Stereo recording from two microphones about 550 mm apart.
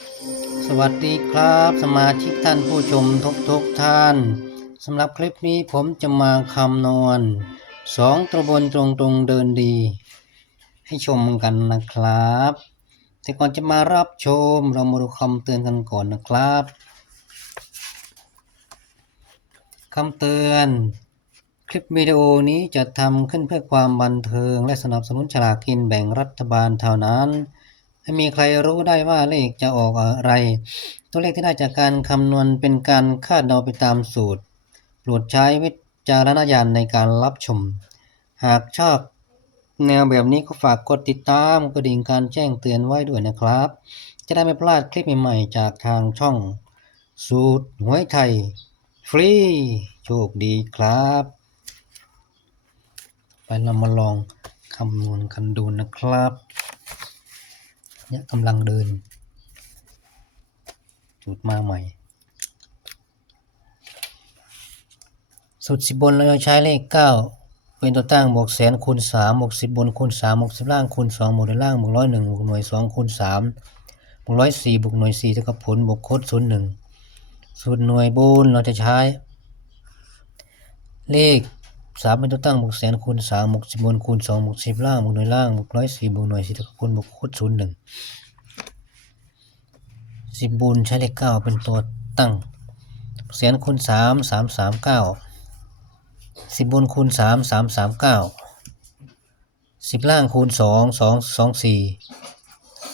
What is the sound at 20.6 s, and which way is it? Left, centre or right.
Speech, right.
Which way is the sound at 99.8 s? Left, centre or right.
Right.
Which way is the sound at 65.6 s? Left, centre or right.
Right.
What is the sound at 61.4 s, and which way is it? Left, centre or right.
Speech, right.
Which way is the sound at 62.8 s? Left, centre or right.
Right.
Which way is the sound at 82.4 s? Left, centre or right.
Right.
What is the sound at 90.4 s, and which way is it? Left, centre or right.
Speech, right.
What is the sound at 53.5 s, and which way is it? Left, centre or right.
Speech, right.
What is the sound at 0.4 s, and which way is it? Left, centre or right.
Music, right.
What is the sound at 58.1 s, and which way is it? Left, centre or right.
Speech, right.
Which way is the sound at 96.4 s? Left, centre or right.
Right.